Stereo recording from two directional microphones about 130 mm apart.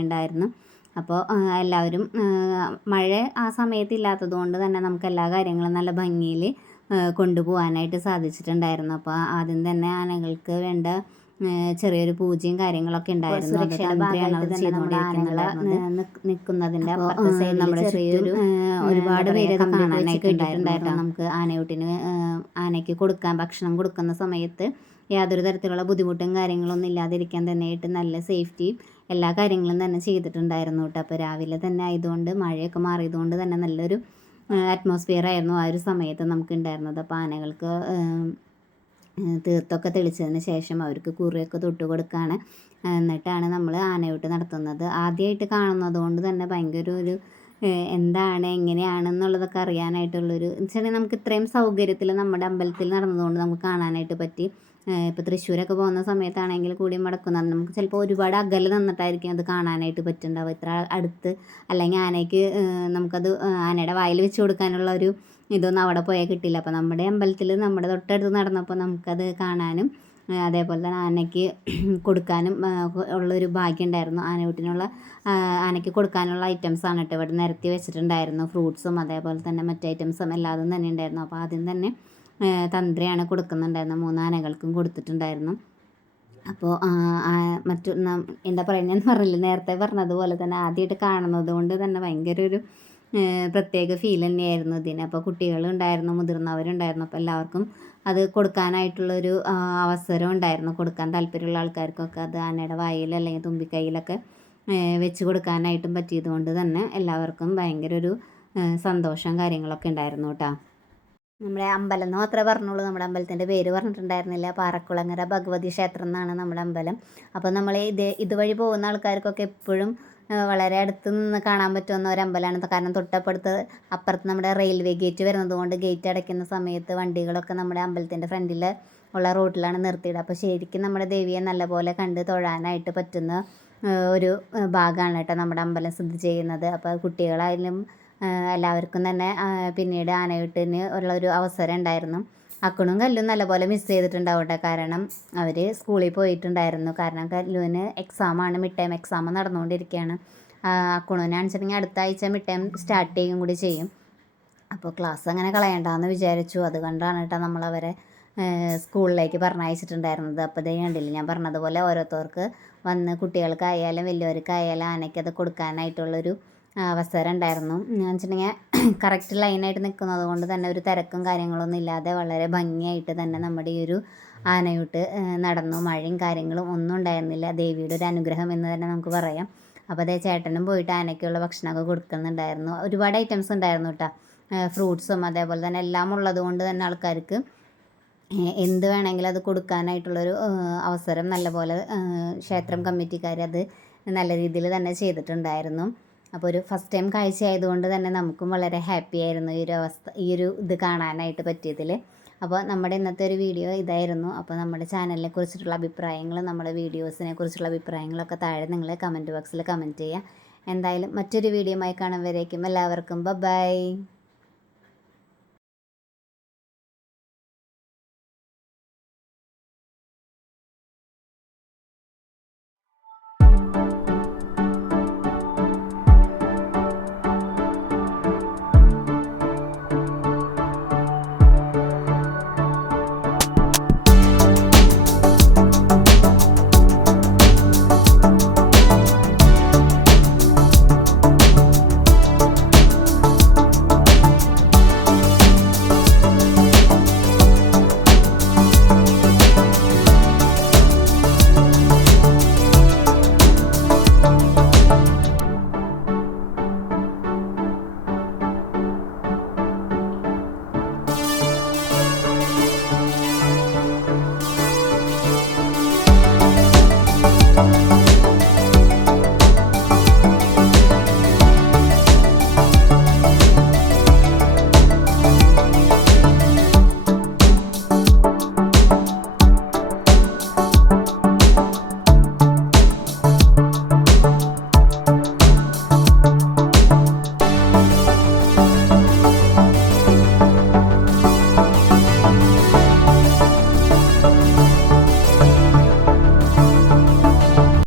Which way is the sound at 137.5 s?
20° left (ahead or behind).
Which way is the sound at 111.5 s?
20° left (ahead or behind).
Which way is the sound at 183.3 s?
25° left (ahead or behind).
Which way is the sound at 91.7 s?
25° left (ahead or behind).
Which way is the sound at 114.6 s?
20° left (ahead or behind).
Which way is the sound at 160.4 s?
25° left (ahead or behind).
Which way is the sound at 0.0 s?
15° left (ahead or behind).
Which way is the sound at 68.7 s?
20° left (ahead or behind).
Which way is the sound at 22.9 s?
15° left (ahead or behind).